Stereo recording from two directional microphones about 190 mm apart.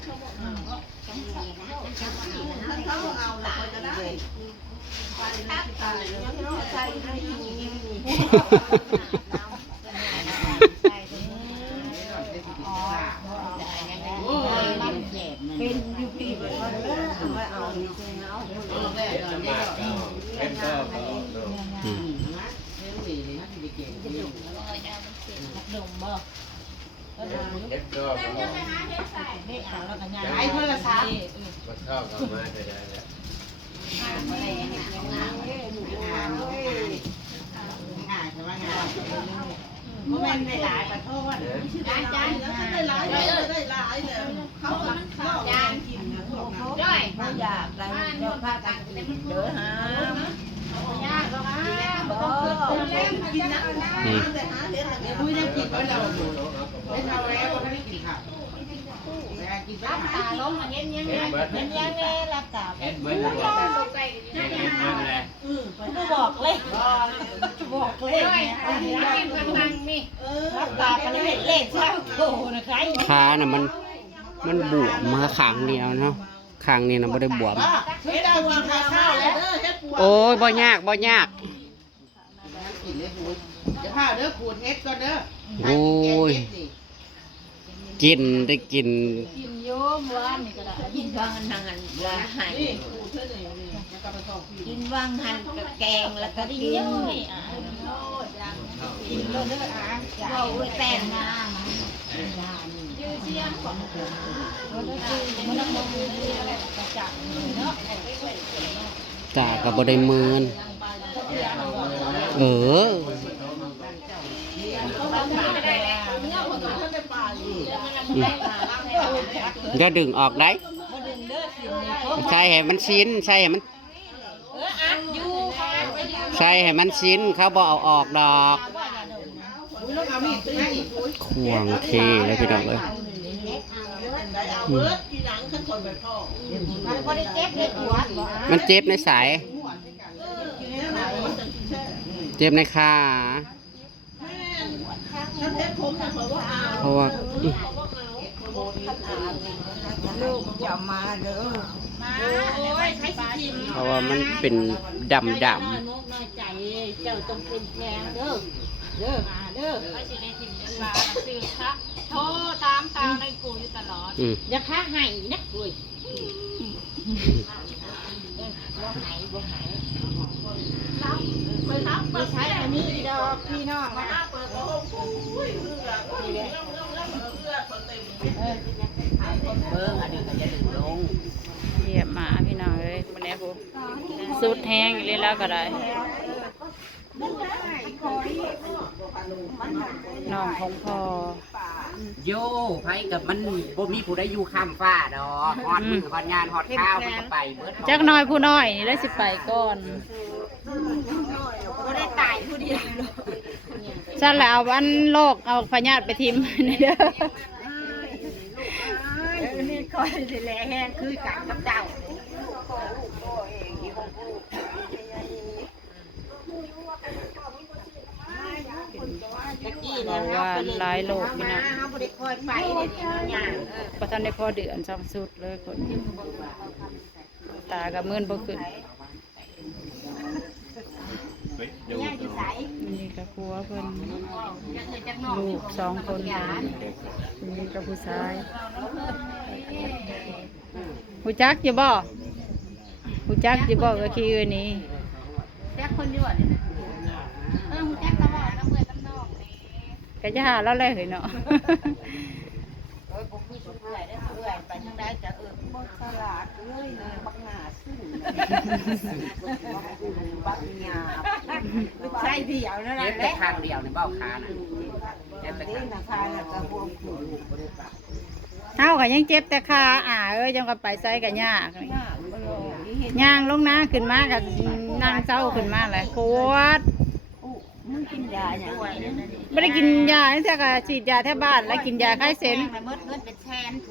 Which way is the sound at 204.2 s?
5° right (ahead or behind).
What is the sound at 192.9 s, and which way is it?
Speech, 20° right (ahead or behind).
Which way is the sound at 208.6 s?
10° right (ahead or behind).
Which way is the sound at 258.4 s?
10° right (ahead or behind).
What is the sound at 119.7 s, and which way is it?
Speech, 40° right (ahead or behind).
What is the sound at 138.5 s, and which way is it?
Speech, 50° right (ahead or behind).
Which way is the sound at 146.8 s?
45° right (ahead or behind).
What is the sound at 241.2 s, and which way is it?
Speech, 5° right (ahead or behind).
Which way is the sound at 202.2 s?
5° right (ahead or behind).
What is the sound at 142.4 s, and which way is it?
Speech, 50° right (ahead or behind).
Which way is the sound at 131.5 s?
45° right (ahead or behind).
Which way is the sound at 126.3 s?
45° right (ahead or behind).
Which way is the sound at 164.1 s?
10° right (ahead or behind).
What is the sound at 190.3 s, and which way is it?
Speech, centre (ahead or behind).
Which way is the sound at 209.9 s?
5° right (ahead or behind).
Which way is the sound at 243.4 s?
5° right (ahead or behind).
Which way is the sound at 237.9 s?
10° right (ahead or behind).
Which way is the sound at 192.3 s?
25° right (ahead or behind).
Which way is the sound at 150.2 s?
15° right (ahead or behind).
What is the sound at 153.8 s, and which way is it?
Speech, centre (ahead or behind).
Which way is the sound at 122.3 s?
40° right (ahead or behind).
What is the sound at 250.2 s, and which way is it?
Speech, 10° right (ahead or behind).